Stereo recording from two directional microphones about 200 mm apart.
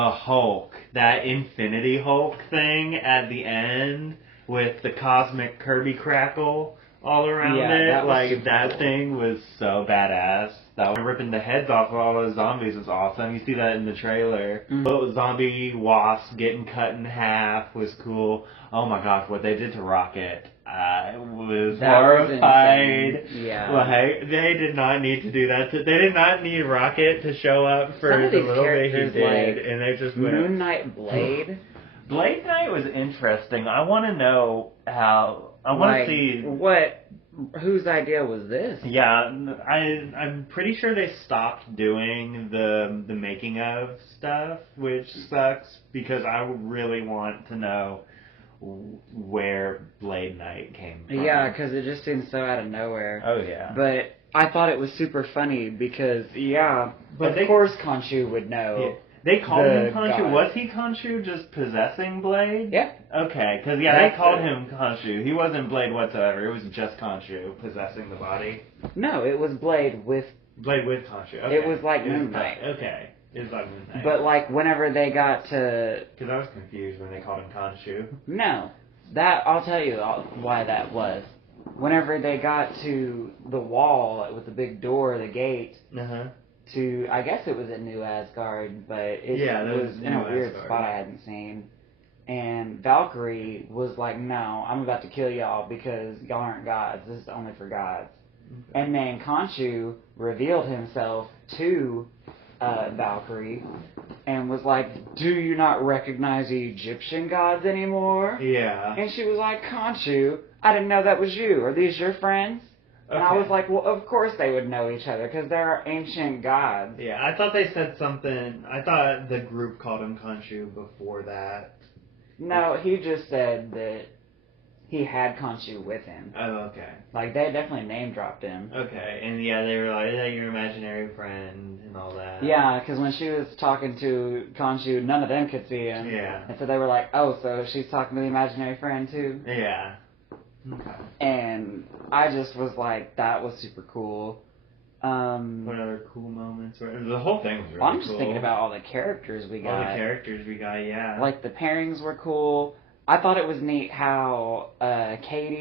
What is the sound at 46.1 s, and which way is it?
Speech, 35° left (ahead or behind).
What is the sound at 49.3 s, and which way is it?
Speech, 35° left (ahead or behind).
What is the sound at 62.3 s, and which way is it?
Speech, 35° left (ahead or behind).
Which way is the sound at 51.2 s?
35° left (ahead or behind).